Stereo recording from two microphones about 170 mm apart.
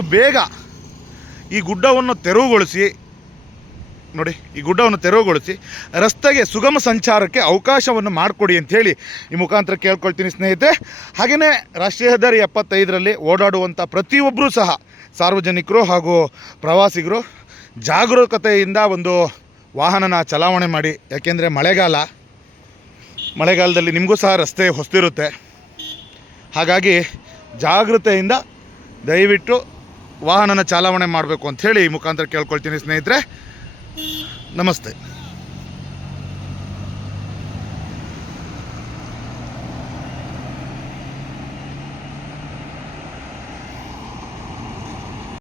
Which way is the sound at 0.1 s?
25° right (ahead or behind).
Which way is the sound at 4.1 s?
Centre (ahead or behind).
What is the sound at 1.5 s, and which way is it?
Speech, 10° right (ahead or behind).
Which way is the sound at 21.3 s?
20° left (ahead or behind).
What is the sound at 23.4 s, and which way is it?
A man's voice, 10° right (ahead or behind).